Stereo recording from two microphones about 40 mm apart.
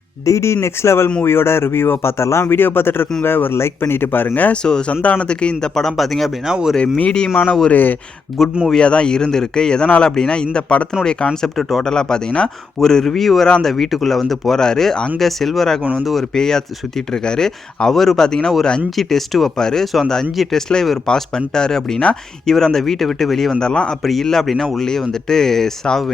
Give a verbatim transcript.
D D next level மூவியோட ரிவ்யூவை பார்த்தரலாம். Video பார்த்துட்டு இருக்கவங்க ஒரு லைக் பண்ணிவிட்டு பாருங்கள். ஸோ சந்தானத்துக்கு இந்த படம் பார்த்திங்க அப்படின்னா ஒரு மீடியமான ஒரு குட் மூவியாக தான் இருந்திருக்கு. எதனால் அப்படின்னா இந்த படத்தினுடைய கான்செப்ட் டோட்டலாக பார்த்திங்கன்னா ஒரு ரிவ்யூவராக அந்த வீட்டுக்குள்ளே வந்து போகிறாரு. அங்கே செல்வராகவன் வந்து ஒரு பேயாக சுற்றிட்டு இருக்காரு. அவர் பார்த்திங்கன்னா ஒரு அஞ்சு டெஸ்ட்டு வைப்பார். ஸோ அந்த அஞ்சு டெஸ்ட்டில் இவர் பாஸ் பண்ணிட்டாரு அப்படின்னா இவர் அந்த வீட்டை விட்டு வெளியே வந்துடலாம். அப்படி இல்லை அப்படின்னா உள்ளே வந்துட்டு சாவு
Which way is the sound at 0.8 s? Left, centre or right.
Left.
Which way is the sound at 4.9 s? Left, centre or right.
Left.